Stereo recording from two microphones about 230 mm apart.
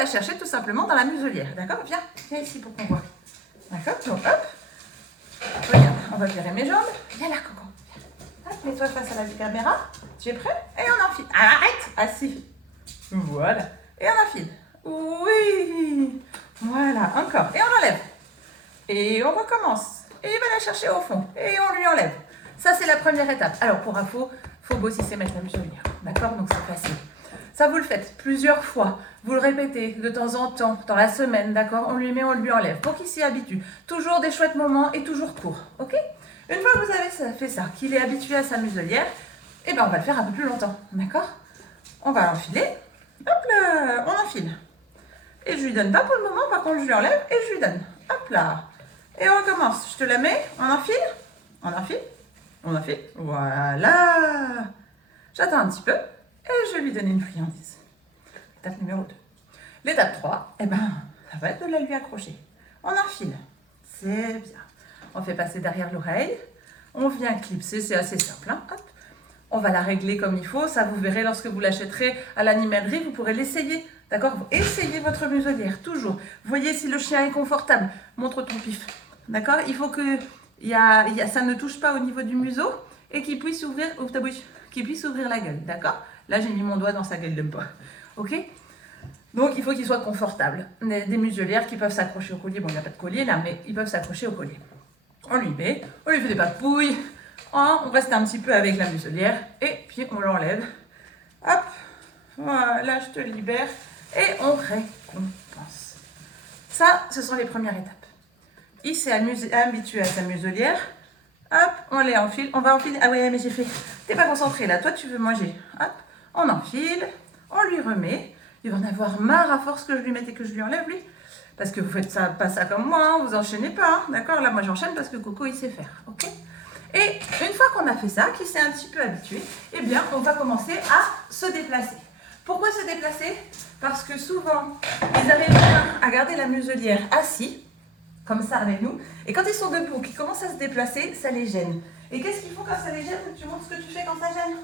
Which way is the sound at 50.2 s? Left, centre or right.
Left.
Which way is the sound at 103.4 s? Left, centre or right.
Centre.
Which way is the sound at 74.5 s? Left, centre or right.
Left.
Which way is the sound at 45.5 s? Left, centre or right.
Left.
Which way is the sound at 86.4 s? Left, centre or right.
Left.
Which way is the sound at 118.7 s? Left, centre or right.
Left.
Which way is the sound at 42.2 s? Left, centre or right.
Centre.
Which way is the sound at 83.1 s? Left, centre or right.
Left.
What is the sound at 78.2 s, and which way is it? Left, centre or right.
Speech, left.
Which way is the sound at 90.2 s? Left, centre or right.
Left.